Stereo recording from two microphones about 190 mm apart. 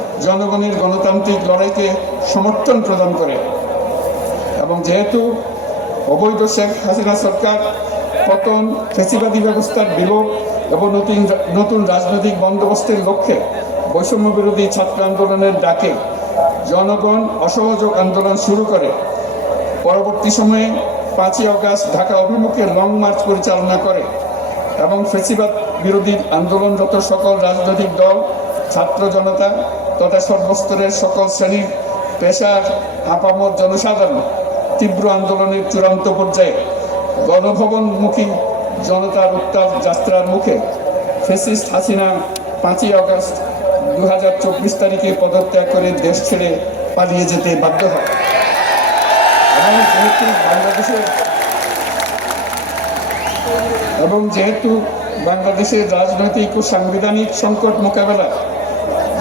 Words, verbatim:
জনগণের গণতান্ত্রিক লড়াইকে সমর্থন প্রদান করে। এবং যেহেতু অবৈধ শেখ হাসিনা সরকার পতন, ফ্যাসিবাদী ব্যবস্থার বিলোপ এবং নতুন নতুন রাজনৈতিক বন্দোবস্তের লক্ষ্যে বৈষম্য বিরোধী ছাত্র আন্দোলনের ডাকে জনগণ অসহযোগ আন্দোলন শুরু করে। পরবর্তী সময়ে পাঁচই আগস্ট ঢাকা অভিমুখে লং মার্চ পরিচালনা করে এবং ফ্যাসিবাদ বিরোধী আন্দোলনরত সকল রাজনৈতিক দল, ছাত্র জনতা তথা সর্বস্তরের সকল শ্রেণীর পেশার আপামর জনসাধারণ তীব্র আন্দোলনের চূড়ান্ত পর্যায়ে গণভবনমুখী জনতার উত্তাপ যাত্রার মুখে ফ্যাসিস্ট হাসিনা পাঁচই আগস্ট দু হাজার চব্বিশ তারিখে পদত্যাগ করে দেশ ছেড়ে পালিয়ে যেতে বাধ্য হয়। এবং যেহেতু বাংলাদেশের এবং যেহেতু বাংলাদেশের রাজনৈতিক ও সাংবিধানিক সংকট মোকাবেলা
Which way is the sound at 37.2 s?
35° left (ahead or behind).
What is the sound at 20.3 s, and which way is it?
Speech, 35° left (ahead or behind).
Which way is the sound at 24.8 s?
35° left (ahead or behind).